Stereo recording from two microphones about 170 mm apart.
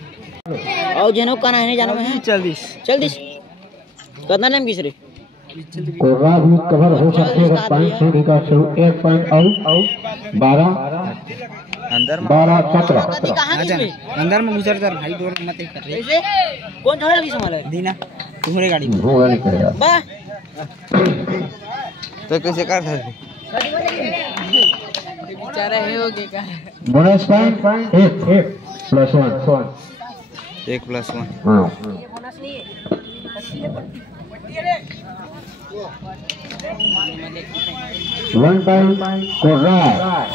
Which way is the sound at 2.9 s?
30° left (ahead or behind).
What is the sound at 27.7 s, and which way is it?
A man's voice, 30° right (ahead or behind).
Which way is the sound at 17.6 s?
60° right (ahead or behind).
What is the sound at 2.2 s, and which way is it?
Speech, 20° left (ahead or behind).